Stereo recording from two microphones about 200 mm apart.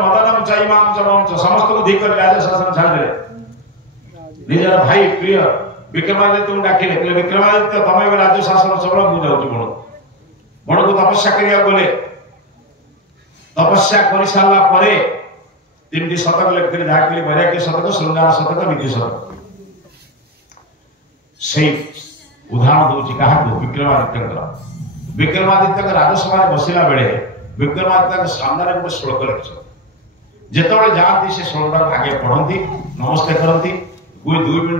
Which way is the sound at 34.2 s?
40° left (ahead or behind).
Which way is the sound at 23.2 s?
40° left (ahead or behind).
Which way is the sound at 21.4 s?
40° left (ahead or behind).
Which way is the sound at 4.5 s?
45° left (ahead or behind).